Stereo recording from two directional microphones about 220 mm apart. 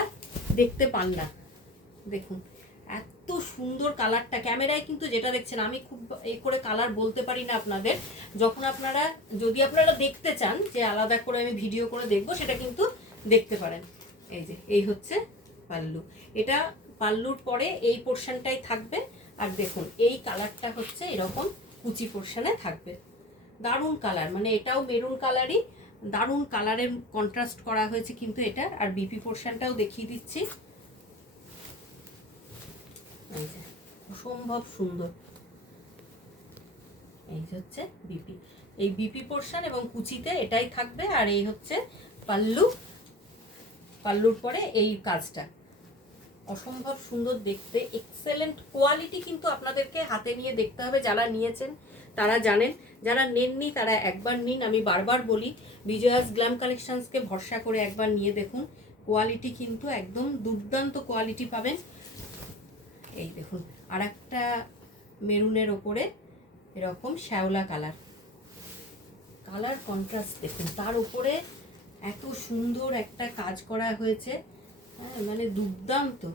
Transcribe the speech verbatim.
দেখতে পান না। দেখুন এত সুন্দর কালারটা, ক্যামেরায় কিন্তু যেটা দেখছেন, আমি খুব এ করে কালার বলতে পারি না আপনাদের। যখন আপনারা যদি আপনারা দেখতে চান যে আলাদা করে আমি ভিডিও করে দেখবো, সেটা কিন্তু দেখতে পারেন। এই যে এই হচ্ছে পাল্লু, এটা পাল্লুর পরে এই পোর্শনটাই থাকবে। আর দেখুন এই কালারটা হচ্ছে এরকম কুচি পোর্শনে থাকবে। দারুণ কালার, মানে এটাও মেরুন কালারই, দারুণ কালারের কন্ট্রাস্ট করা হয়েছে কিন্তু এটা। আর বিপি পোর্শনটাও দেখিয়ে দিচ্ছি, অসম্ভব সুন্দর। এই হচ্ছে বিপি, এই বিপি পোর্শন এবং কুচিতে এটাই থাকবে। আর এই হচ্ছে পাল্লু, পাল্লুর পরে এই কাজটা অসম্ভব সুন্দর দেখতে, এক্সেলেন্ট কোয়ালিটি। কিন্তু আপনাদেরকে হাতে নিয়ে দেখতে হবে, যারা নিয়েছেন তারা জানেন, যারা নেননি তারা একবার নিন। আমি বারবার বলি বিজয়াস গ্ল্যাম কালেকশনসকে ভরসা করে একবার নিয়ে দেখুন, কোয়ালিটি কিন্তু একদম দুর্দান্ত কোয়ালিটি পাবেন। এই দেখুন আর একটা মেরুনের ওপরে এরকম শ্যাওলা কালার, কালার কন্ট্রাস্ট দেখুন, তার উপরে এত সুন্দর একটা কাজ করা হয়েছে, হ্যাঁ মানে দুর্দান্ত।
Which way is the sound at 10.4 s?
30° left (ahead or behind).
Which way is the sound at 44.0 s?
15° left (ahead or behind).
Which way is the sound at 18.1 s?
25° left (ahead or behind).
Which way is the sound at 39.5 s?
25° left (ahead or behind).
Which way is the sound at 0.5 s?
40° left (ahead or behind).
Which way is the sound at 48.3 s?
20° left (ahead or behind).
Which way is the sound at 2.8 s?
35° left (ahead or behind).